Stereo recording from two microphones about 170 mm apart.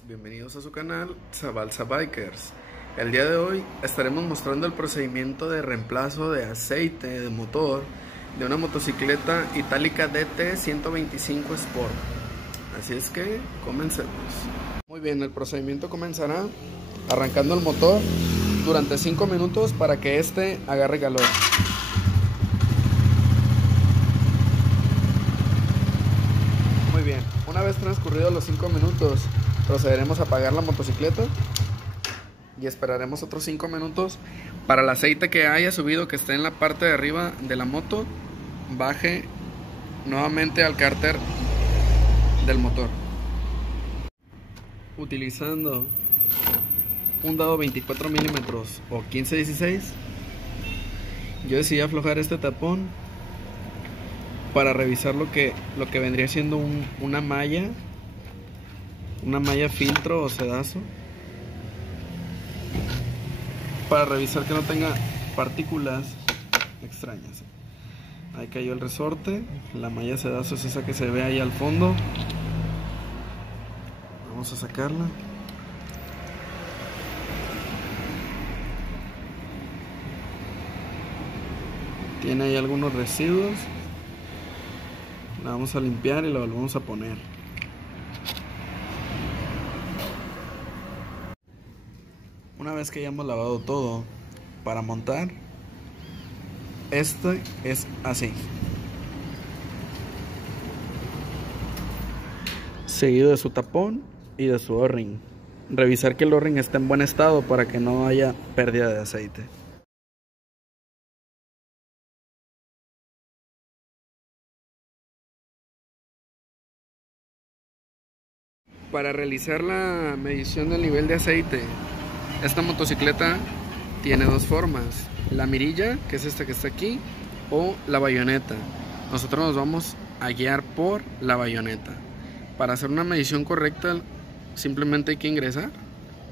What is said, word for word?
Bienvenidos a su canal Zabalza Bikers. El día de hoy estaremos mostrando el procedimiento de reemplazo de aceite de motor de una motocicleta Itálica D T ciento veinticinco Sport. Así es que comencemos. Muy bien, el procedimiento comenzará arrancando el motor durante cinco minutos para que este agarre calor. Muy bien, una vez transcurridos los cinco minutos procederemos a apagar la motocicleta y esperaremos otros cinco minutos para el aceite que haya subido, que esté en la parte de arriba de la moto, baje nuevamente al cárter del motor. Utilizando un dado veinticuatro milímetros o quince dieciséis, yo decidí aflojar este tapón para revisar lo que, lo que vendría siendo un, una malla una malla filtro o sedazo, para revisar que no tenga partículas extrañas. Ahí cayó el resorte. La malla sedazo es esa que se ve ahí al fondo. Vamos a sacarla. Tiene ahí algunos residuos. La vamos a limpiar y la volvemos a poner. Una vez que hayamos lavado todo para montar, este es así. Seguido de su tapón y de su O-ring. Revisar que el O-ring esté en buen estado para que no haya pérdida de aceite. Para realizar la medición del nivel de aceite, esta motocicleta tiene dos formas: la mirilla, que es esta que está aquí, o la bayoneta. Nosotros nos vamos a guiar por la bayoneta. Para hacer una medición correcta, simplemente hay que ingresar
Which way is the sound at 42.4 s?
Centre (ahead or behind).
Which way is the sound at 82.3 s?
5° left (ahead or behind).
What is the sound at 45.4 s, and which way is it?
Speech, 10° left (ahead or behind).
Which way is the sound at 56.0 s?
50° left (ahead or behind).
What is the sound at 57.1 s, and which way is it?
Speech, 10° right (ahead or behind).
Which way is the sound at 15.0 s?
Centre (ahead or behind).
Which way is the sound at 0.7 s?
10° left (ahead or behind).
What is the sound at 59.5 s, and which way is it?
Speech, 10° right (ahead or behind).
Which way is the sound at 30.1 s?
20° right (ahead or behind).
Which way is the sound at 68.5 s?
Centre (ahead or behind).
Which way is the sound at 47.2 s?
5° left (ahead or behind).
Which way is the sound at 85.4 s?
5° right (ahead or behind).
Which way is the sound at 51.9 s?
Centre (ahead or behind).